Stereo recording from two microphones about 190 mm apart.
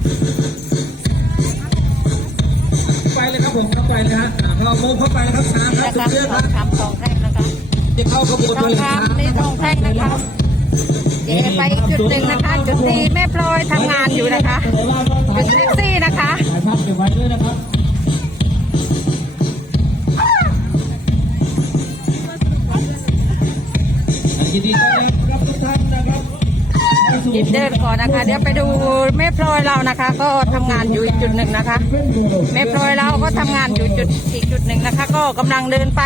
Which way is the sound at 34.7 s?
Centre (ahead or behind).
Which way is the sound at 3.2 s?
65° left (ahead or behind).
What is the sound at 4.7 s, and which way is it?
Speech, 65° left (ahead or behind).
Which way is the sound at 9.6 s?
Centre (ahead or behind).